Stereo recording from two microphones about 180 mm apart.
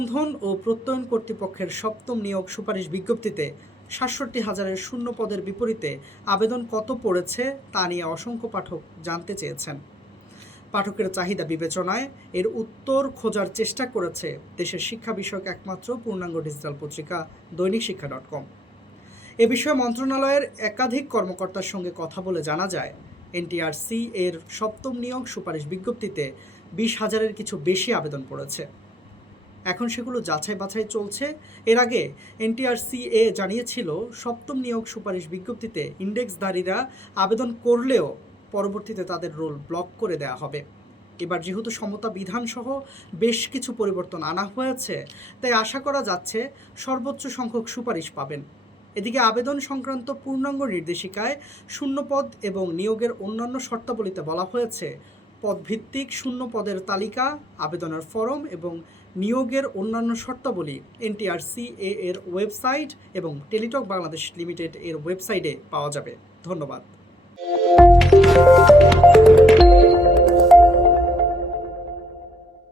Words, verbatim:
বন্ধন ও প্রত্যয়ন কর্তৃপক্ষের সপ্তম নিয়োগ সুপারিশ বিজ্ঞপ্তিতে সাতষট্টি হাজারের শূন্য পদের বিপরীতে আবেদন কত পড়েছে তা নিয়ে অসংখ্য পাঠক জানতে চেয়েছেন। পাঠকের চাহিদা বিবেচনায় এর উত্তর খোঁজার চেষ্টা করেছে দেশের শিক্ষা বিষয়ক একমাত্র পূর্ণাঙ্গ ডিজিটাল পত্রিকা দৈনিক শিক্ষা ডট কম। এ বিষয়ে মন্ত্রণালয়ের একাধিক কর্মকর্তার সঙ্গে কথা বলে জানা যায়, এনটিআরসি এর সপ্তম নিয়োগ সুপারিশ বিজ্ঞপ্তিতে বিশ হাজারের কিছু বেশি আবেদন পড়েছে। এখন সেগুলো যাচাই বাছাই চলছে। এর আগে এনটিআরসি এ জানিয়েছিল, সপ্তম নিয়োগ সুপারিশ বিজ্ঞপ্তিতে ইন্ডেক্সধারীরা আবেদন করলেও পরবর্তীতে তাদের রোল ব্লক করে দেওয়া হবে। এবার যেহেতু সমতা বিধানসহ বেশ কিছু পরিবর্তন আনা হয়েছে, তাই আশা করা যাচ্ছে সর্বোচ্চ সংখ্যক সুপারিশ পাবেন। এদিকে আবেদন সংক্রান্ত পূর্ণাঙ্গ নির্দেশিকায় শূন্যপদ এবং নিয়োগের অন্যান্য শর্তাবলীতে বলা হয়েছে, পদভিত্তিক শূন্য পদের তালিকা, আবেদনের ফরম এবং নিয়োগের অন্যান্য শর্তাবলী এনটিআরসি এ এর ওয়েবসাইট এবং টেলিটক বাংলাদেশ লিমিটেড এর ওয়েবসাইটে পাওয়া যাবে। ধন্যবাদ।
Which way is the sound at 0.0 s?
15° left (ahead or behind).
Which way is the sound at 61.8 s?
35° right (ahead or behind).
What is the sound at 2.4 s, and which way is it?
Speech, 15° left (ahead or behind).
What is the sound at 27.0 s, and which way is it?
Speech, 15° left (ahead or behind).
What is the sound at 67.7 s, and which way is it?
Music, centre (ahead or behind).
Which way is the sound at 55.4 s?
15° left (ahead or behind).